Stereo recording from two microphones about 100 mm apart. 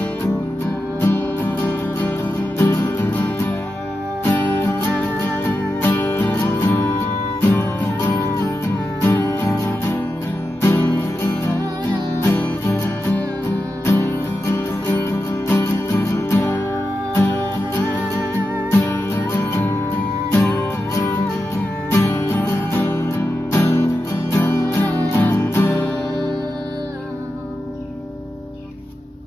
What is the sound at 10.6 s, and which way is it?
Music, 25° left (ahead or behind).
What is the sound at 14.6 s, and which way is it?
Music, 30° left (ahead or behind).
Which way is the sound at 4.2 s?
15° left (ahead or behind).